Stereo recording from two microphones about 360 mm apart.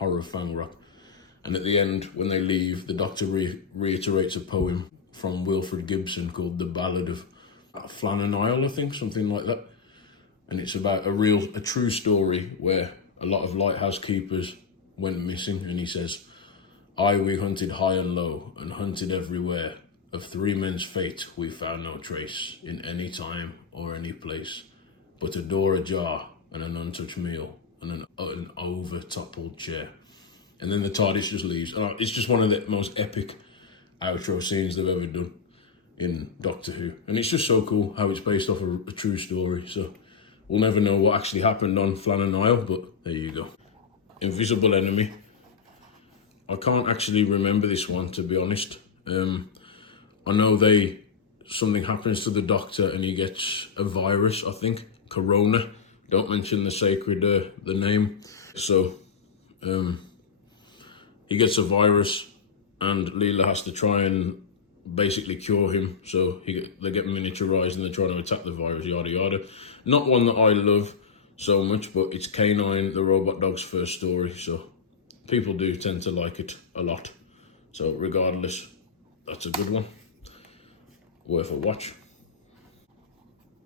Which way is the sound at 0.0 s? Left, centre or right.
Centre.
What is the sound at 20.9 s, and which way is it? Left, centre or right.
Speech, centre.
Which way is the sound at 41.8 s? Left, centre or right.
Centre.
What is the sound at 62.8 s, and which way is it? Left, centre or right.
Speech, centre.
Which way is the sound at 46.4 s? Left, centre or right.
Centre.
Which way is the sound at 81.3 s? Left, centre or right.
Centre.